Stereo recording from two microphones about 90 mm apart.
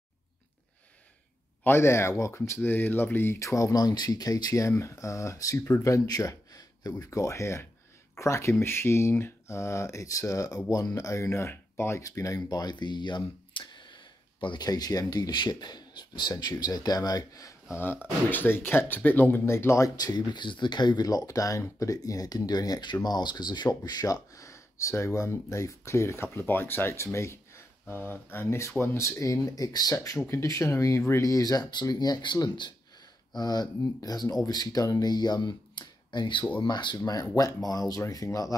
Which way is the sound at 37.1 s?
40° left (ahead or behind).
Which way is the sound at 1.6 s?
25° left (ahead or behind).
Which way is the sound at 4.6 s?
35° left (ahead or behind).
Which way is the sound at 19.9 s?
50° left (ahead or behind).